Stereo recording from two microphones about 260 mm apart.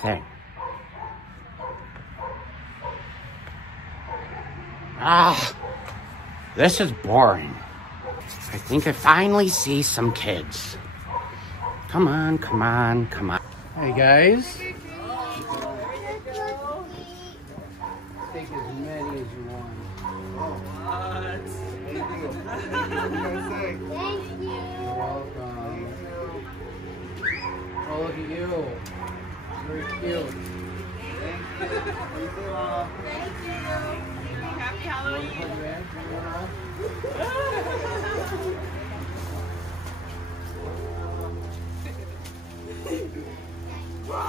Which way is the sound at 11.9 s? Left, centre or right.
Centre.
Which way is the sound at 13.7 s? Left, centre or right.
Left.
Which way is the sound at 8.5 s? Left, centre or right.
Centre.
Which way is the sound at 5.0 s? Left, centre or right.
Centre.